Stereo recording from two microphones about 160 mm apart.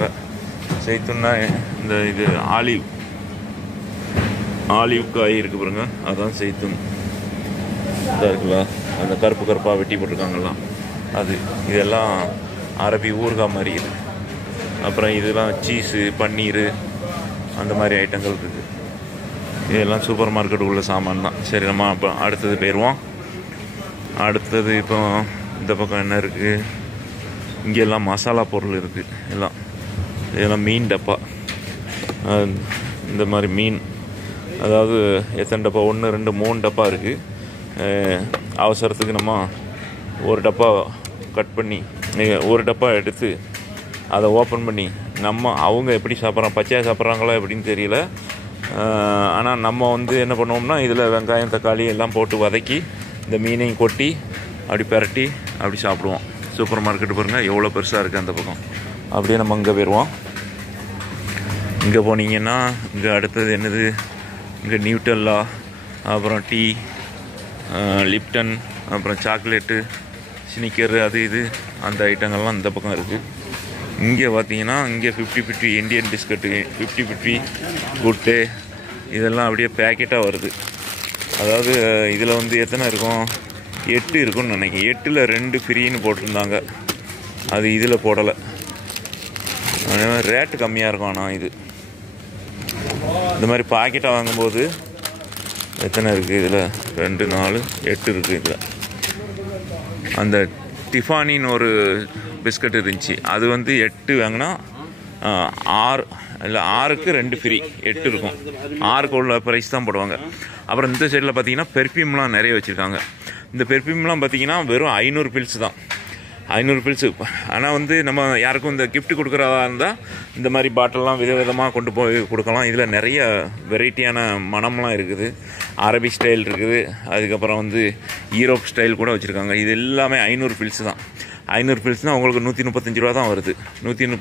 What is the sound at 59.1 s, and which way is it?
Speech, 25° right (ahead or behind).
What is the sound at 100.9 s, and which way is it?
Speech, 25° right (ahead or behind).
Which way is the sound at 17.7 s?
15° right (ahead or behind).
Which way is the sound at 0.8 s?
20° right (ahead or behind).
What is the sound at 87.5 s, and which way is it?
Speech, 10° right (ahead or behind).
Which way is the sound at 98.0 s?
5° left (ahead or behind).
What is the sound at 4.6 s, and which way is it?
Speech, 10° right (ahead or behind).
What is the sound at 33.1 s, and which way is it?
A man's voice, 5° right (ahead or behind).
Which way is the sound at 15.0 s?
10° right (ahead or behind).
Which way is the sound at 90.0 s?
20° right (ahead or behind).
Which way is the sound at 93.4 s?
15° right (ahead or behind).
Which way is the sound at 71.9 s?
20° right (ahead or behind).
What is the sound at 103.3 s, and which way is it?
Speech, 15° right (ahead or behind).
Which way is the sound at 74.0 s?
15° right (ahead or behind).